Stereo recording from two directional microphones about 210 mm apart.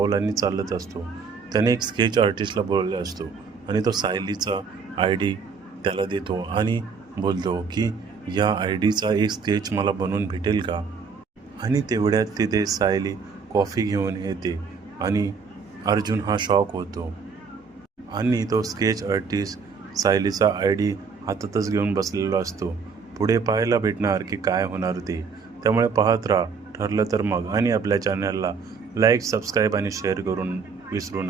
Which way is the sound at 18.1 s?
20° right (ahead or behind).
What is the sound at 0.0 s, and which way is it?
A man's voice, 15° right (ahead or behind).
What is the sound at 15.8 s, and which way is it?
Speech, 20° right (ahead or behind).